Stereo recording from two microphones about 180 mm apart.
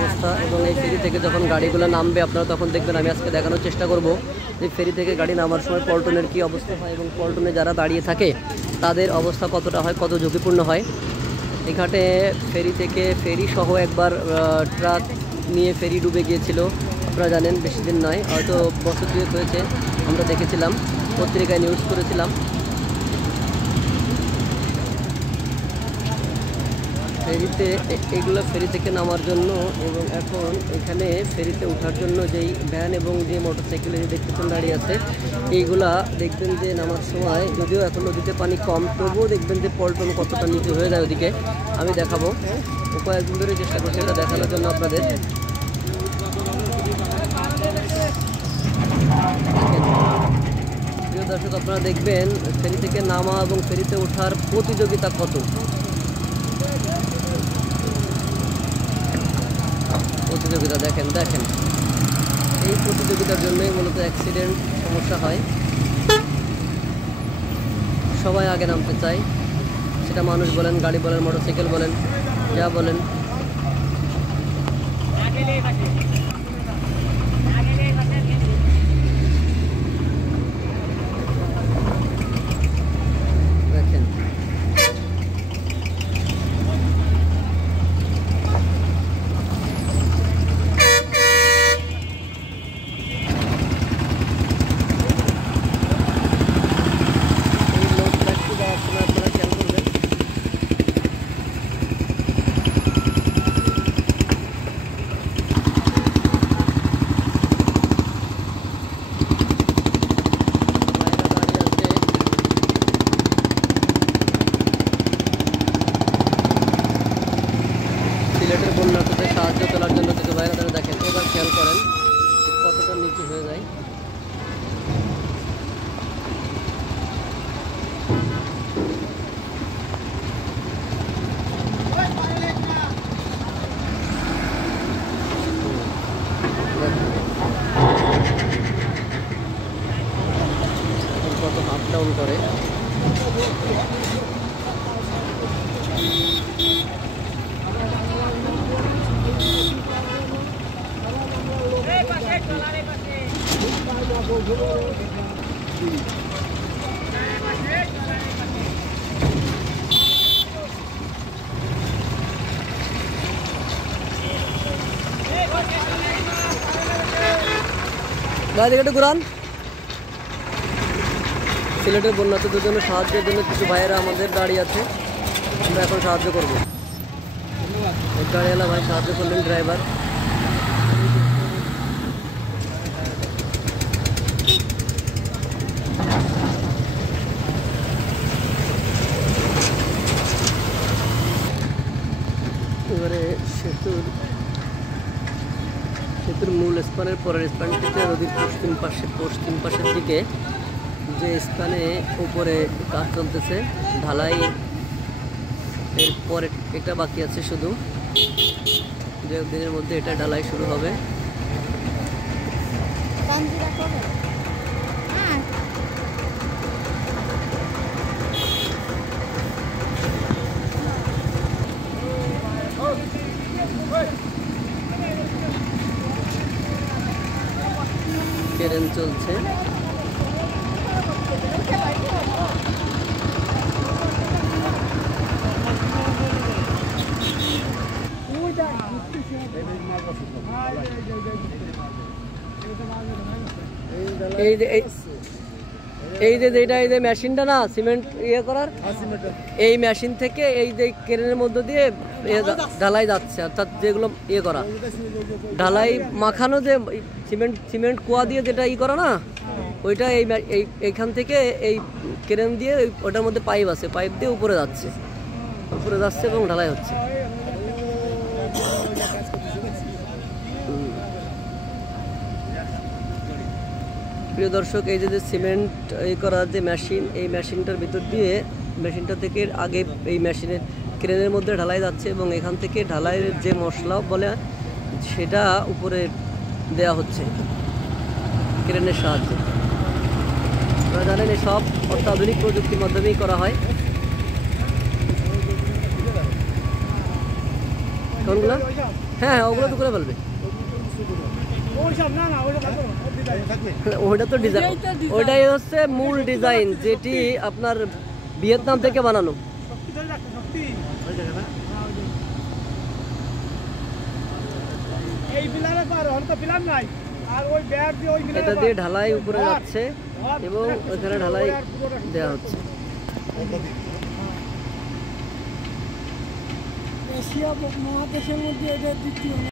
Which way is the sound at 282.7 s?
Centre (ahead or behind).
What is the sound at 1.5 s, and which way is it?
Speech, 5° right (ahead or behind).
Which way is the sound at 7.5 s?
10° right (ahead or behind).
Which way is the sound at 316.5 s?
55° left (ahead or behind).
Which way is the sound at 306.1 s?
5° right (ahead or behind).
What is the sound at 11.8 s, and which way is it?
Speech, 5° right (ahead or behind).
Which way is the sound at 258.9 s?
5° right (ahead or behind).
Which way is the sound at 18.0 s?
Centre (ahead or behind).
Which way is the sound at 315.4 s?
40° left (ahead or behind).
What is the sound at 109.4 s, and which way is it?
Vehicle, 25° left (ahead or behind).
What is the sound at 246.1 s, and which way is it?
Speech, 5° right (ahead or behind).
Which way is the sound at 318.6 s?
5° right (ahead or behind).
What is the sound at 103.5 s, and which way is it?
Vehicle, 50° right (ahead or behind).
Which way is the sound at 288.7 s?
Centre (ahead or behind).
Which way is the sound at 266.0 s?
5° right (ahead or behind).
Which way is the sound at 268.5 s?
40° left (ahead or behind).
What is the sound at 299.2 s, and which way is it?
Speech, 10° right (ahead or behind).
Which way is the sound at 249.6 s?
5° right (ahead or behind).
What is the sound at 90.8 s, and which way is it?
Vehicle, 60° left (ahead or behind).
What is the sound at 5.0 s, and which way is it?
Speech, 5° right (ahead or behind).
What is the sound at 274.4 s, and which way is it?
Speech, 5° left (ahead or behind).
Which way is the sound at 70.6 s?
Centre (ahead or behind).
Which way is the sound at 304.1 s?
5° right (ahead or behind).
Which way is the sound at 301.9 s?
50° left (ahead or behind).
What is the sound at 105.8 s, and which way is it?
Vehicle, 5° left (ahead or behind).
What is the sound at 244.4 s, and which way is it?
Speech, 5° right (ahead or behind).